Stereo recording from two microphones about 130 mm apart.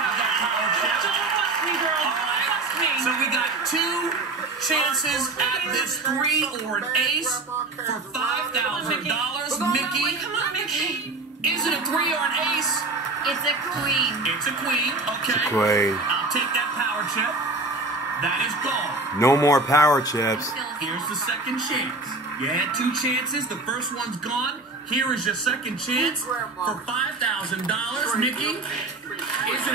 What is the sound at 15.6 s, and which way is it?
Speech, 25° left (ahead or behind).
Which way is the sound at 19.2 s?
25° left (ahead or behind).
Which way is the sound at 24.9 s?
Centre (ahead or behind).